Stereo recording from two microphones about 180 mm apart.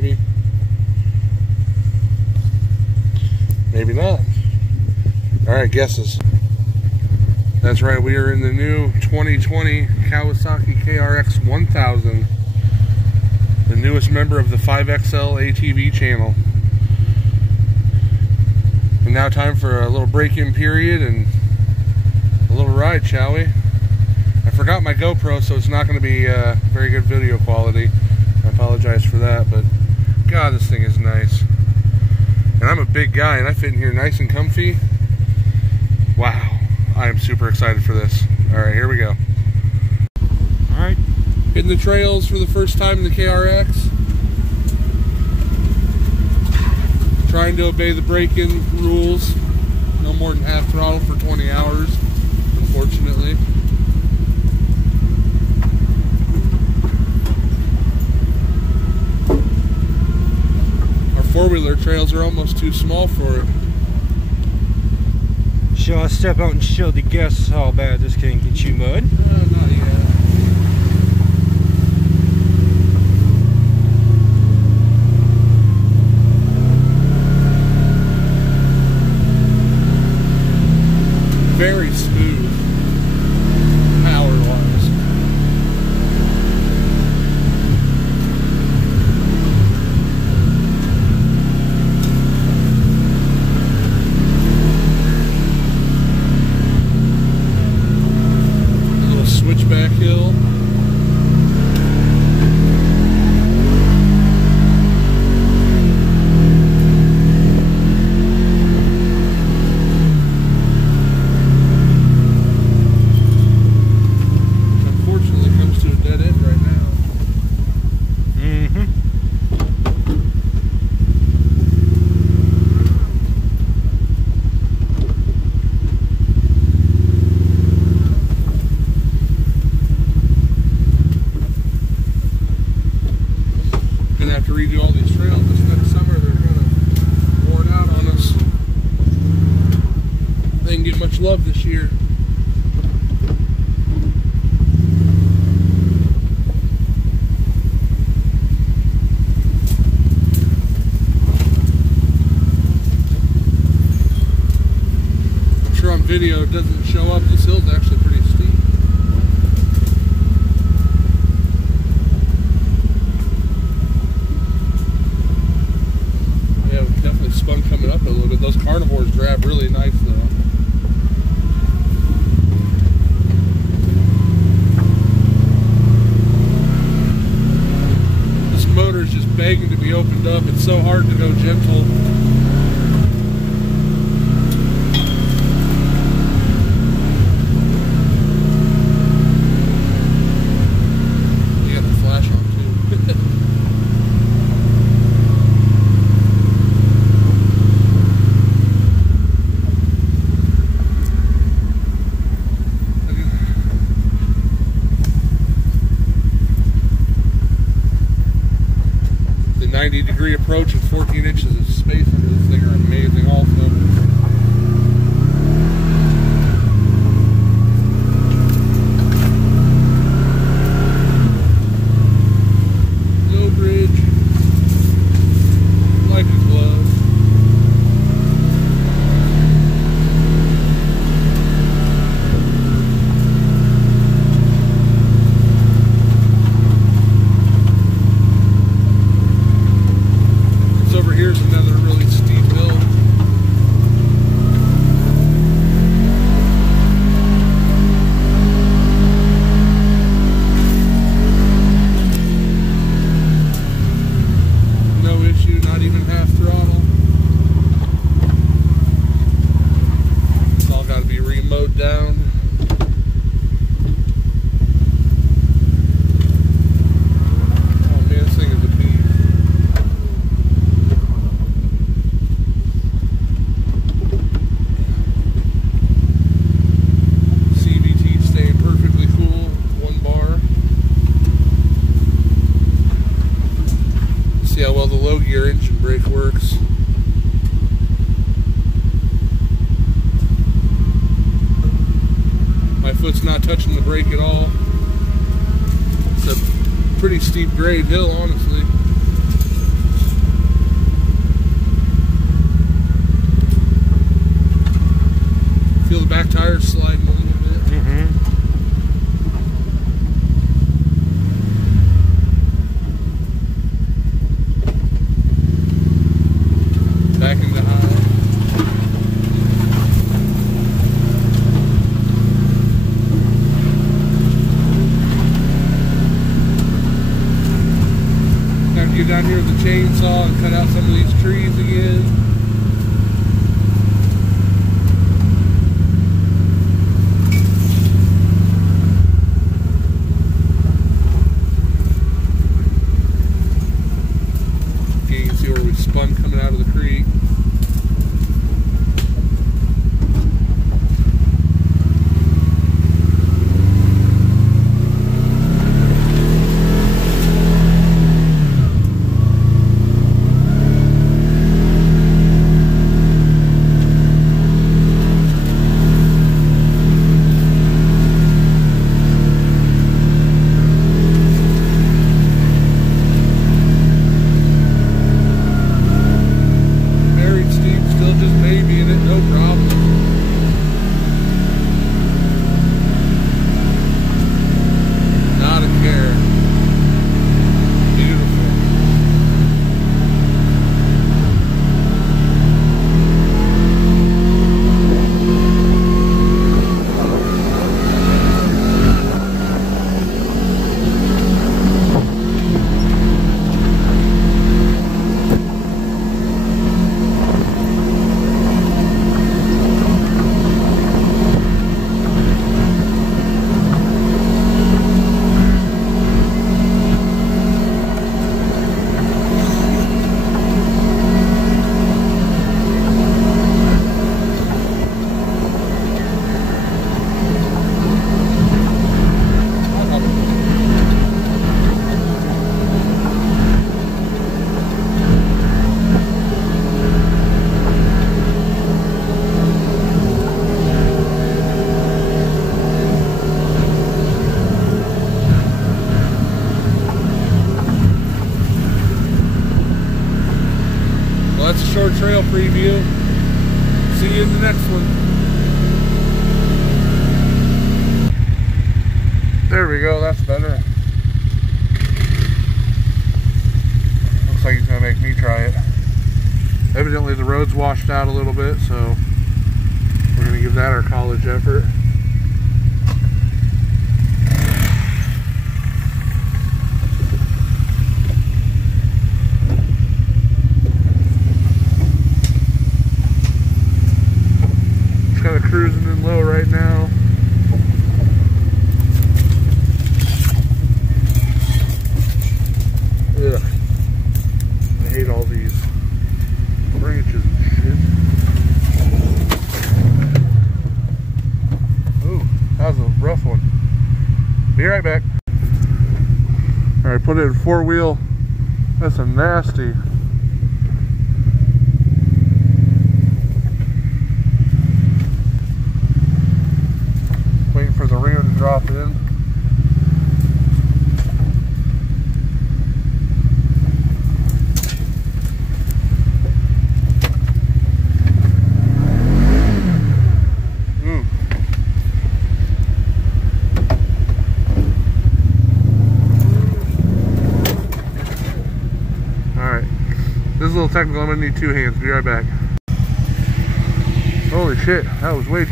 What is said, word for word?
Maybe not. All right, guesses. That's right, we are in the new twenty twenty Kawasaki K R X one thousand, the newest member of the five X L A T V channel. And now time for a little break-in period and a little ride, shall we? I forgot my GoPro, so it's not going to be uh, very good video quality. I apologize for that, but God, this thing is nice. And I'm a big guy, and I fit in here nice and comfy. Wow, I am super excited for this. All right, here we go. All right, hitting the trails for the first time in the K R X. Trying to obey the break-in rules. No more than half throttle for twenty hours, unfortunately. Our four-wheeler trails are almost too small for it. Shall I step out and show the guests how bad this can get you mud? Uh, not yet. Very smooth, power-wise. A little switchback hill. Have to redo all these trails this next summer. They're kind of worn out on us. They didn't get much love this year. I'm sure on video it doesn't show up. This hill's actually pretty steep. Spun coming up a little bit. Those carnivores drab really nice though. This motor is just begging to be opened up. It's so hard to go gentle. ninety degree approach and fourteen inches of space under this thing are amazing also. Low bridge, like a glove. Here's another really steep hill. No issue, not even half throttle. It's all got to be remowed down. one bar. See how well the low gear engine brake works. My foot's not touching the brake at all. It's a pretty steep grade hill, honestly. Feel the back tires sliding a little bit. Mm-hmm. Back into high. Now get down here with the chainsaw and cut out some of these trees again. Spun coming out of the creek. That's a short trail preview. See you in the next one. There we go, that's better. Looks like he's gonna make me try it. Evidently the road's washed out a little bit, so we're gonna give that our college effort. Kind of cruising in low right now. Ugh. I hate all these branches and shit. Ooh, that was a rough one. Be right back. Alright, put it in four wheel. That's a nasty. For the rear to drop in. Mm. Alright. This is a little technical. I'm going to need two hands. Be right back. Holy shit. That was way too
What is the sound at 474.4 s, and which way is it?
Vehicle, 5° left (ahead or behind).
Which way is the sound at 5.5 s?
5° left (ahead or behind).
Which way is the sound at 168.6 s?
90° left.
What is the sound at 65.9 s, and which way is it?
Speech, centre (ahead or behind).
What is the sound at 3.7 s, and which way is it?
Speech, 5° left (ahead or behind).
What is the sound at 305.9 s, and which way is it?
Speech, 85° left.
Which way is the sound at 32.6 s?
5° left (ahead or behind).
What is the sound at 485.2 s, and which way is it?
Vehicle, centre (ahead or behind).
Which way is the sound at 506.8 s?
5° right (ahead or behind).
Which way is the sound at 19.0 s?
Centre (ahead or behind).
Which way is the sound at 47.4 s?
90° left.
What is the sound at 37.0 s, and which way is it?
Speech, centre (ahead or behind).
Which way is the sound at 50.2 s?
90° left.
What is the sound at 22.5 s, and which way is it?
Speech, centre (ahead or behind).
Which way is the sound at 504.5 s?
Centre (ahead or behind).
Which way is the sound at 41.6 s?
80° left.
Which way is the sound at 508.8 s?
5° right (ahead or behind).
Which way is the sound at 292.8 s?
90° left.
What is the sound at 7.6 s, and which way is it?
Speech, 5° left (ahead or behind).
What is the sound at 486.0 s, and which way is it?
Vehicle, 10° left (ahead or behind).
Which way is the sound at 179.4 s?
90° left.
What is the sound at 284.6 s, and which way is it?
Vehicle, 85° left.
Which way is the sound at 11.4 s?
10° right (ahead or behind).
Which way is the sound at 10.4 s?
15° left (ahead or behind).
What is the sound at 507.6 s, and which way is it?
Speech, 15° left (ahead or behind).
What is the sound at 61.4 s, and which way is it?
Speech, 90° left.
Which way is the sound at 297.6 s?
90° left.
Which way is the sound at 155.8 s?
85° left.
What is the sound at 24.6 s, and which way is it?
Speech, centre (ahead or behind).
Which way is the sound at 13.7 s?
10° left (ahead or behind).